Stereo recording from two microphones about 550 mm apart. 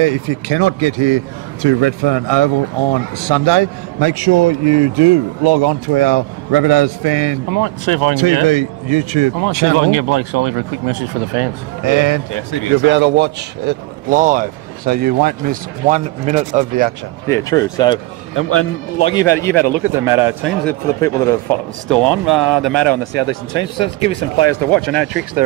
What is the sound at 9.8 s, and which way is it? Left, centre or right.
Speech, right.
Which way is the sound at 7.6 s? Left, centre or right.
Right.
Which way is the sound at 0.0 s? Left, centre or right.
Right.